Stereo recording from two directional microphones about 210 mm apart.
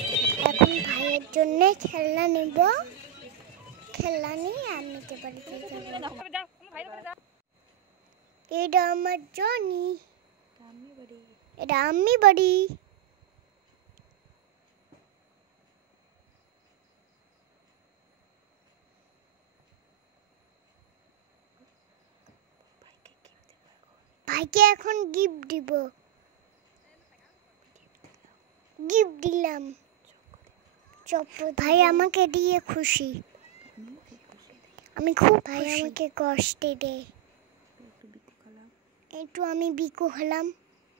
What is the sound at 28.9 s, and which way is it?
A child's voice, 35° right (ahead or behind).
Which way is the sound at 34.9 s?
45° right (ahead or behind).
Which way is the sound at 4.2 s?
50° right (ahead or behind).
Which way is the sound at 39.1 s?
40° right (ahead or behind).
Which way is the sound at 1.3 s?
40° right (ahead or behind).